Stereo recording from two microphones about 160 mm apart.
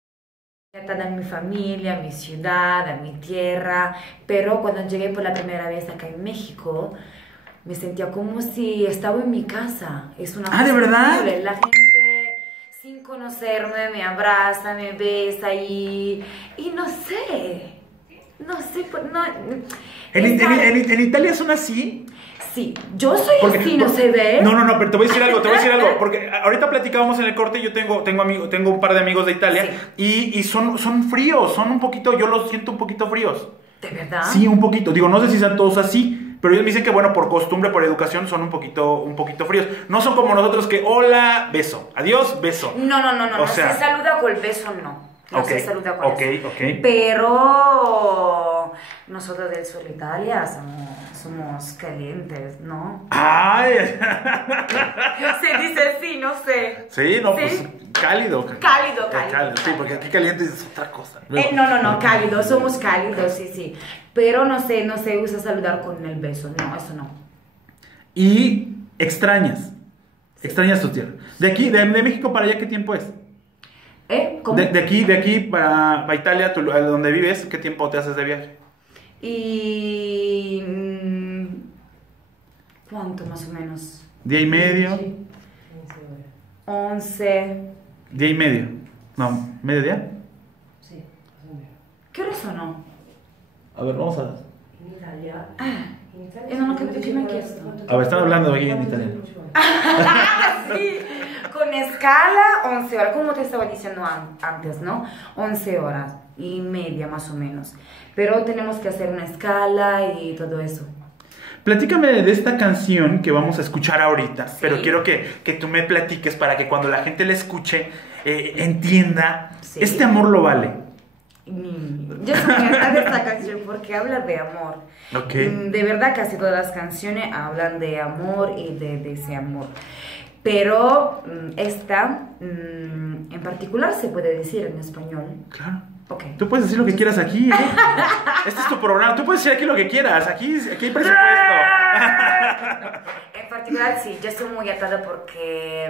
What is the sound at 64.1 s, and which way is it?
A woman's voice, 5° left (ahead or behind).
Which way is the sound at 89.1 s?
30° right (ahead or behind).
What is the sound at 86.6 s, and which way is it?
A woman's voice, 5° left (ahead or behind).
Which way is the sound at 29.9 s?
25° right (ahead or behind).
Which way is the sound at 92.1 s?
Centre (ahead or behind).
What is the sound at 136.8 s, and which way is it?
Speech, 30° right (ahead or behind).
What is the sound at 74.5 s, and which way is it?
Speech, 30° right (ahead or behind).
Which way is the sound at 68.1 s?
30° right (ahead or behind).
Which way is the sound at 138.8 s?
30° right (ahead or behind).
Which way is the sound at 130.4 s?
Centre (ahead or behind).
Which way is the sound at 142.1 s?
10° left (ahead or behind).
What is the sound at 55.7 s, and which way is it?
A woman's voice, 5° left (ahead or behind).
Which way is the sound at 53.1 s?
15° left (ahead or behind).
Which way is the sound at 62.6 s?
5° left (ahead or behind).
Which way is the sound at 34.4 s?
25° right (ahead or behind).